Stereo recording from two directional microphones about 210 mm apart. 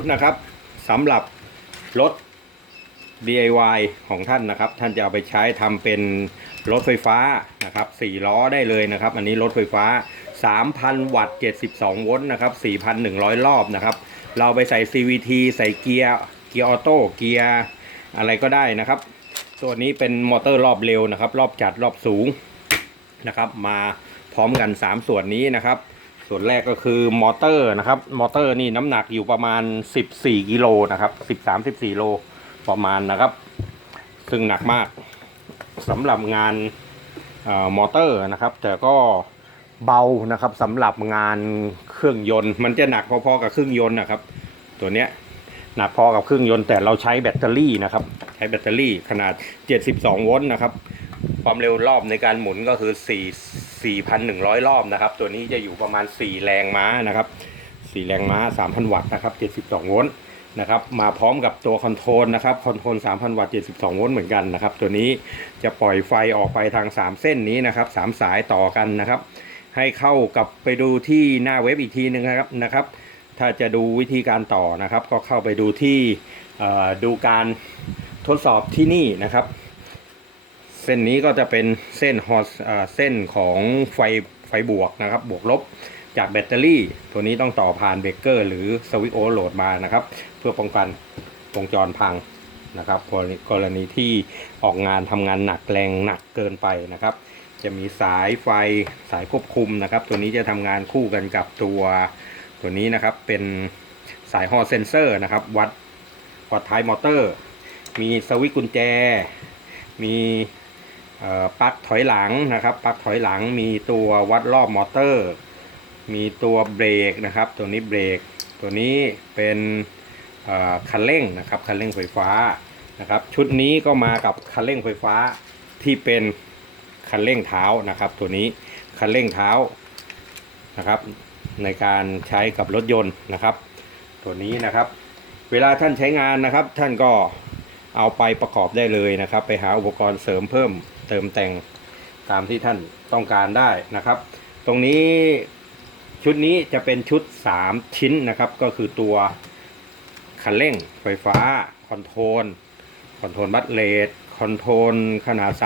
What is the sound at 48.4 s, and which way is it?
Speech, 40° right (ahead or behind).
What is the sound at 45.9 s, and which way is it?
Speech, 15° right (ahead or behind).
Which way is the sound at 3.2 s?
45° right (ahead or behind).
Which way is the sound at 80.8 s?
50° right (ahead or behind).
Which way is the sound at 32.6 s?
20° right (ahead or behind).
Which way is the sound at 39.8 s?
15° right (ahead or behind).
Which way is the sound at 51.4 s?
50° right (ahead or behind).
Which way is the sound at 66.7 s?
45° right (ahead or behind).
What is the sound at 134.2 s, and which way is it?
Speech, 40° right (ahead or behind).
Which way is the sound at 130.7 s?
45° right (ahead or behind).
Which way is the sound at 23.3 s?
45° right (ahead or behind).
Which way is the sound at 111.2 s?
50° right (ahead or behind).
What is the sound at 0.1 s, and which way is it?
Speech, 45° right (ahead or behind).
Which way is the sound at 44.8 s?
45° right (ahead or behind).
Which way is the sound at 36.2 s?
35° right (ahead or behind).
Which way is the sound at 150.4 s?
45° right (ahead or behind).